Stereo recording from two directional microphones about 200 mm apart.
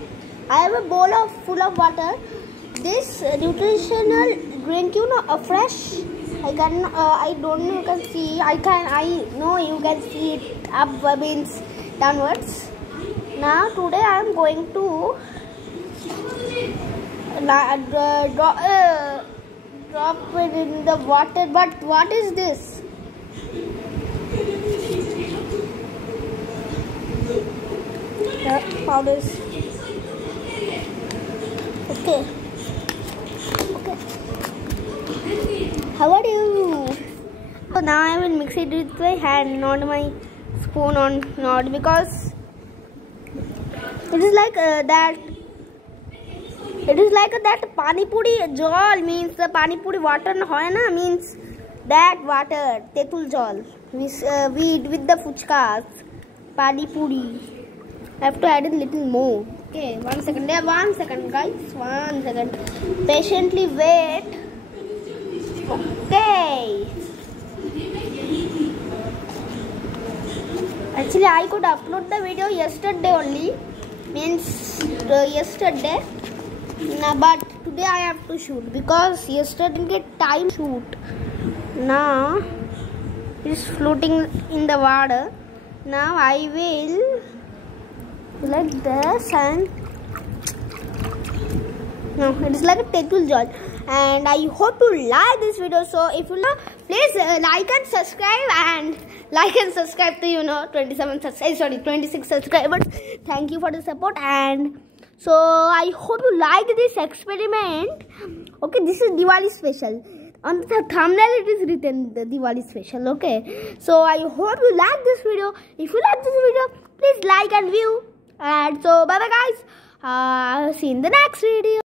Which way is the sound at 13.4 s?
10° right (ahead or behind).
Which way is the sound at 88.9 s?
Centre (ahead or behind).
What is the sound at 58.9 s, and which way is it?
Speech, 20° right (ahead or behind).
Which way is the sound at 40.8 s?
5° left (ahead or behind).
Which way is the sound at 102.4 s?
5° right (ahead or behind).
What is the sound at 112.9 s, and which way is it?
A woman's voice, 5° left (ahead or behind).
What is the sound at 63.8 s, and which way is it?
A woman's voice, 5° right (ahead or behind).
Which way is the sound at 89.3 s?
20° left (ahead or behind).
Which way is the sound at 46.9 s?
10° left (ahead or behind).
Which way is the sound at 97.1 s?
15° left (ahead or behind).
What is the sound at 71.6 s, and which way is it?
A woman's voice, 5° right (ahead or behind).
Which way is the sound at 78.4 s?
15° left (ahead or behind).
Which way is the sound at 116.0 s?
10° left (ahead or behind).